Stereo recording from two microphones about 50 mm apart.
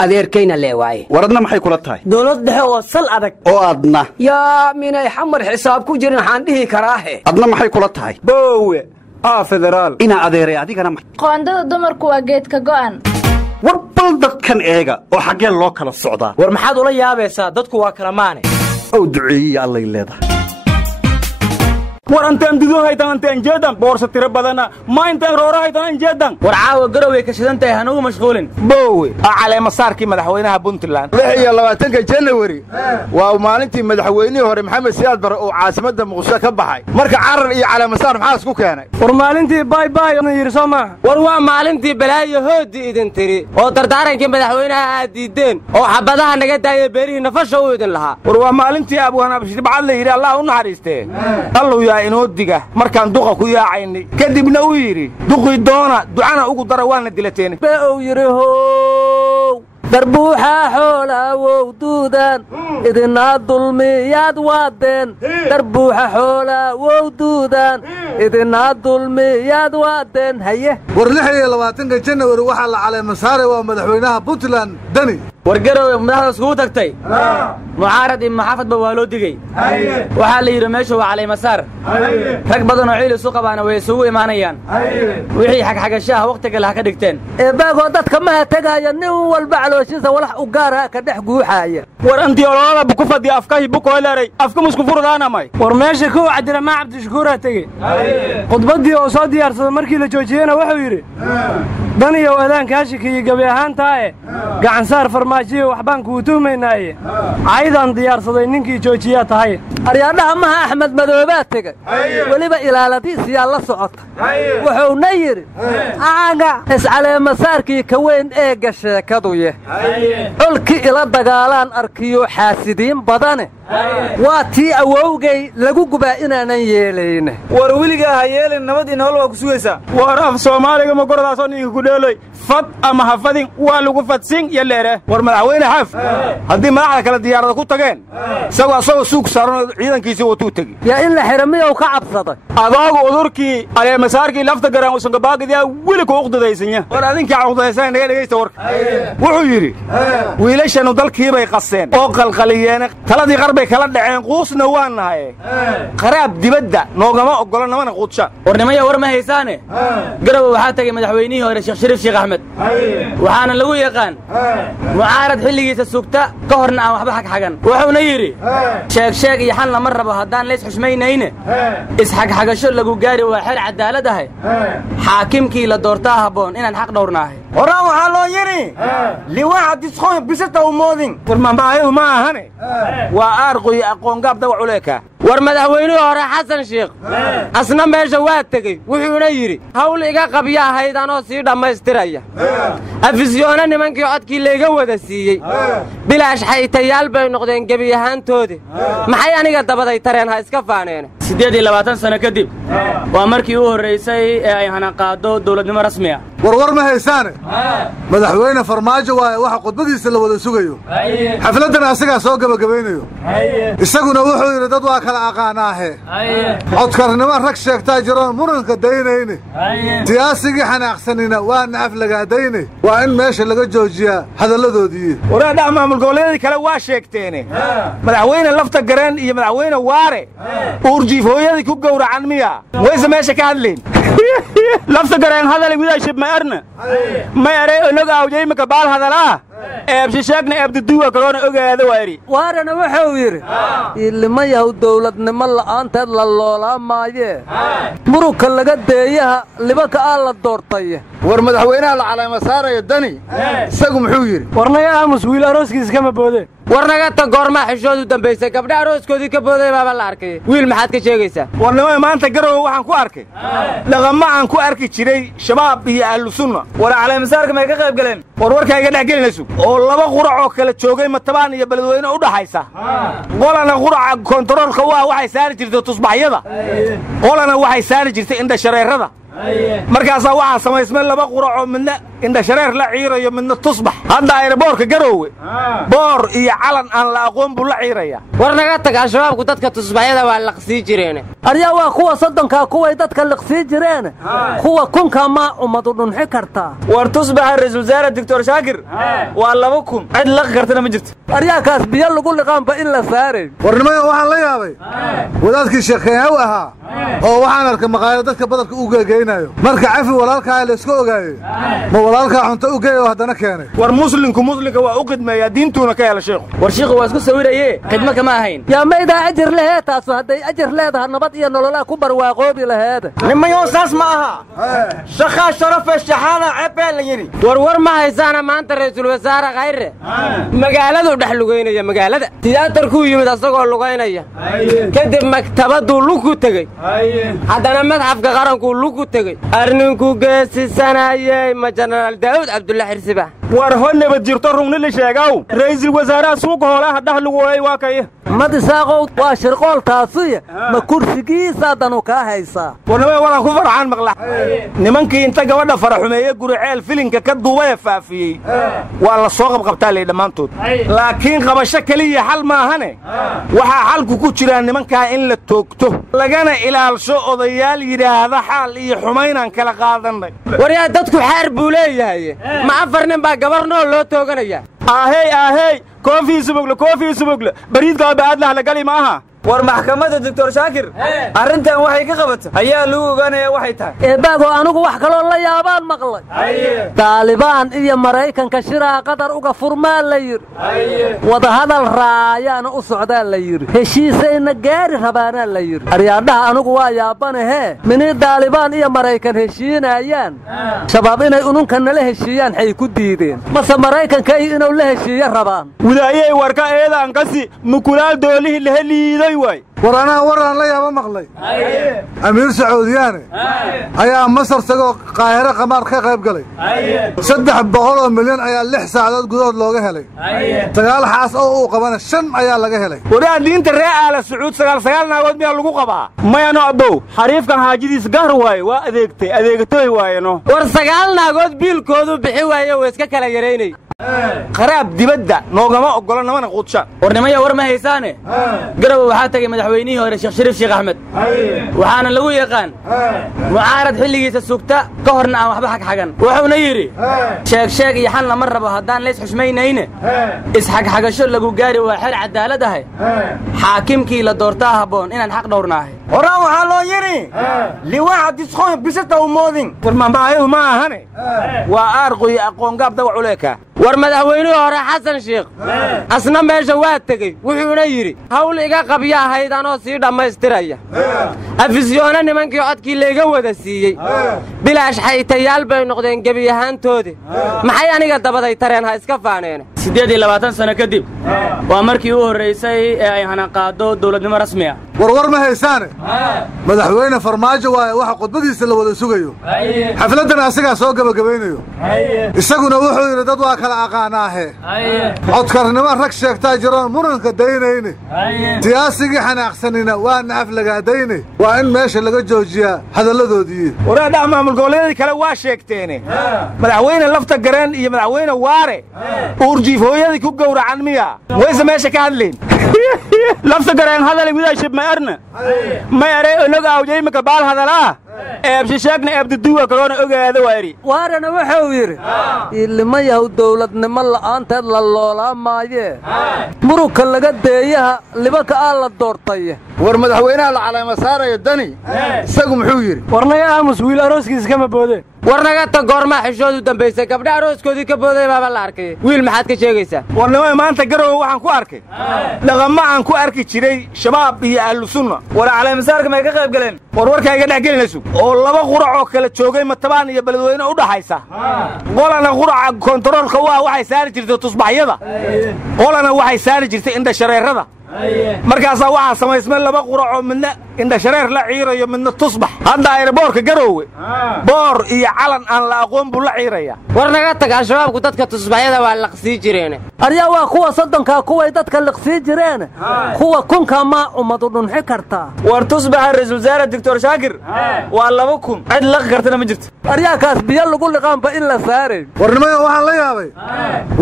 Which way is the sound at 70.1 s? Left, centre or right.
Centre.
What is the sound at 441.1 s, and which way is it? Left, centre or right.
Speech, left.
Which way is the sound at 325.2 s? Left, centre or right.
Centre.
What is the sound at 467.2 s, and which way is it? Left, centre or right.
Speech, centre.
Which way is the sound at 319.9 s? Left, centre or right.
Right.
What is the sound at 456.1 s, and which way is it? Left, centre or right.
A man's voice, centre.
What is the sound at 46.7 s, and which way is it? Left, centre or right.
A man's voice, centre.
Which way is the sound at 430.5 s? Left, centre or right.
Centre.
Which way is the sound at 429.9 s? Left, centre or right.
Left.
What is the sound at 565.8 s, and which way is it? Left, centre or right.
A man's voice, centre.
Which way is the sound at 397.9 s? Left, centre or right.
Centre.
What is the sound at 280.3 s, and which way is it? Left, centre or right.
A man's voice, centre.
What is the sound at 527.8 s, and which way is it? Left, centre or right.
A man's voice, centre.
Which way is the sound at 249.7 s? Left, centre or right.
Centre.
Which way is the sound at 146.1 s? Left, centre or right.
Centre.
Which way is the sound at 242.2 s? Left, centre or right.
Right.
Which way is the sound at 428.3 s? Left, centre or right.
Centre.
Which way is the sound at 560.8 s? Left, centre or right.
Right.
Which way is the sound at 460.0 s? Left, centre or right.
Left.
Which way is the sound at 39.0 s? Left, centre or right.
Centre.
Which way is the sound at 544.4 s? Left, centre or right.
Right.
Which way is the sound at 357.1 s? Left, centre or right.
Right.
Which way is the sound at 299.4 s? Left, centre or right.
Centre.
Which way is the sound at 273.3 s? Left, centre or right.
Right.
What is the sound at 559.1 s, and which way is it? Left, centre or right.
A man's voice, right.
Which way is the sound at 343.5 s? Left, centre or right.
Left.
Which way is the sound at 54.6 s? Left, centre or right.
Right.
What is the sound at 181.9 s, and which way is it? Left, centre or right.
A man's voice, left.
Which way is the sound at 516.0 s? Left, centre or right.
Centre.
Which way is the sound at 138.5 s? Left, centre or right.
Right.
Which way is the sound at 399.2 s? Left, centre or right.
Right.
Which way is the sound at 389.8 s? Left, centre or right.
Centre.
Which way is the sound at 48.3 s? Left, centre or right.
Centre.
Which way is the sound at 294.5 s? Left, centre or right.
Centre.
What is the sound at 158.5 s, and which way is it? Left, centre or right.
A man's voice, centre.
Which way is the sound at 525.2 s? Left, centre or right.
Right.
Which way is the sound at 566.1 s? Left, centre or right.
Right.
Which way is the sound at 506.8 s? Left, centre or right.
Centre.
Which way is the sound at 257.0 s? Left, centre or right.
Centre.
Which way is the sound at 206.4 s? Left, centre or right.
Centre.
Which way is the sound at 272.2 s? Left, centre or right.
Right.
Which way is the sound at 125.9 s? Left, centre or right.
Centre.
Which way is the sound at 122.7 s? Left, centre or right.
Left.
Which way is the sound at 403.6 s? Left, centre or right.
Centre.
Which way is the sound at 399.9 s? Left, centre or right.
Right.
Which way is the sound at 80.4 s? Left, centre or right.
Centre.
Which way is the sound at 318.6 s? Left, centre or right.
Centre.